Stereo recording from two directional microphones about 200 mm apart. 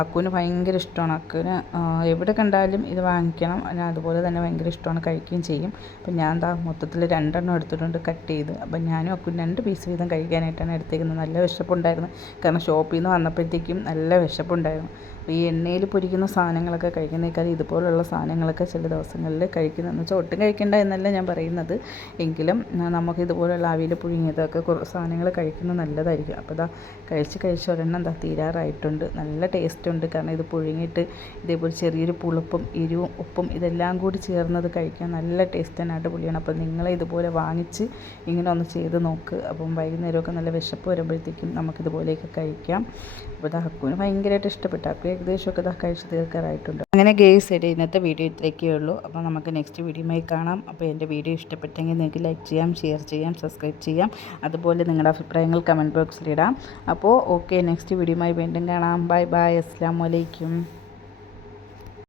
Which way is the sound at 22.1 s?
15° left (ahead or behind).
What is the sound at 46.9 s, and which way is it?
A woman's voice, 45° left (ahead or behind).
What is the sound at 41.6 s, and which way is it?
Speech, 15° left (ahead or behind).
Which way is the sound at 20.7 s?
5° right (ahead or behind).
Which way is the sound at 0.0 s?
15° left (ahead or behind).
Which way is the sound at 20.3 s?
10° right (ahead or behind).